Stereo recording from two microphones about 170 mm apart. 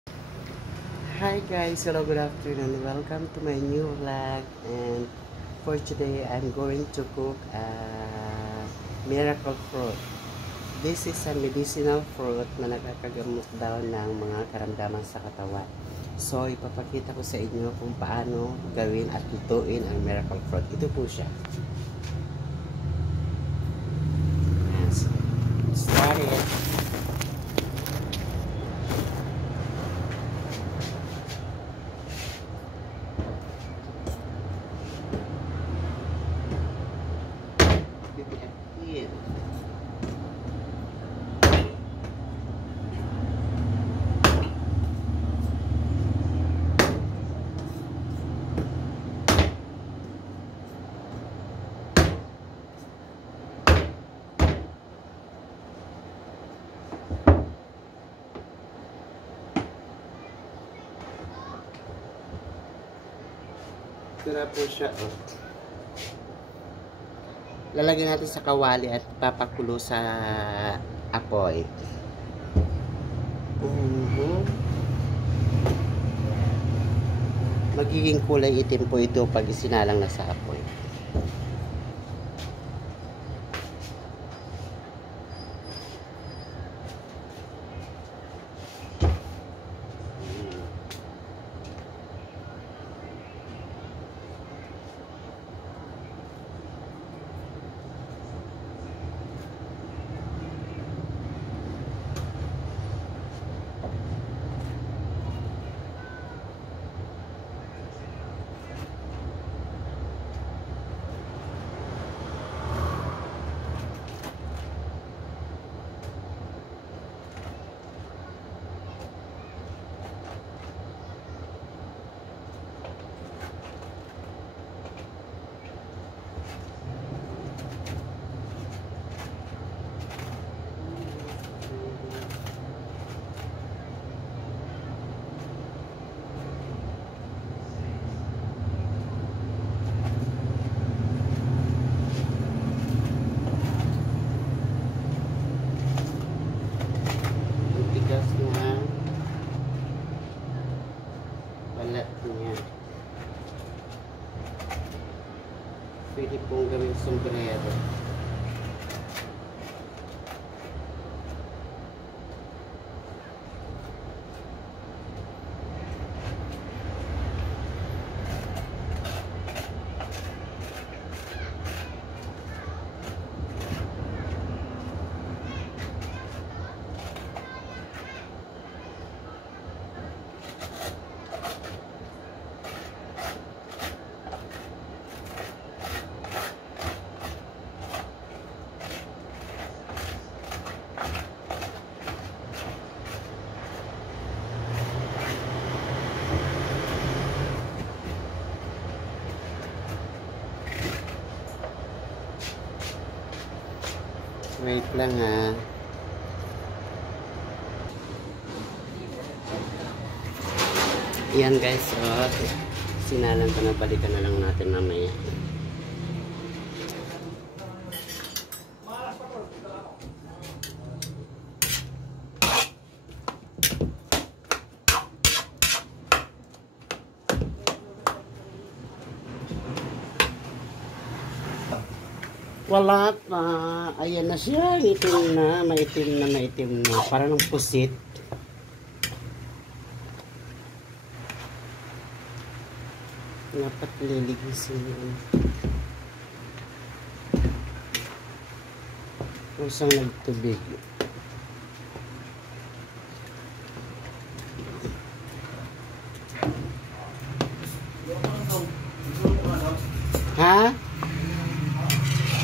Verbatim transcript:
Hi guys, hello, good afternoon, welcome to my new vlog. And for today I'm going to cook a miracle fruit. This is a medicinal fruit na nakakagamot daw ng mga karamdaman sa katawan. So ipapakita ko sa inyo kung paano gawin at lutuin ang miracle fruit. Ito po siya. So, start it. Ito na po siya. Oh. Lalagyan natin sa kawali at papakulo sa apoy. Uh-huh. Magiging kulay itim po ito pag isinalang na sa apoy. Pwede pong gawing sombrero. Wait lang ha. Yan guys, oh, sinalan ko na, balikan na lang natin mamaya. Wala pa. Ayan na siya. Itim na. Maitim na. Maitim na. Para ng pusit. Dapat liligisin yun. Kusang nagtubig. Ha?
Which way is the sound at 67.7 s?
25° left (ahead or behind).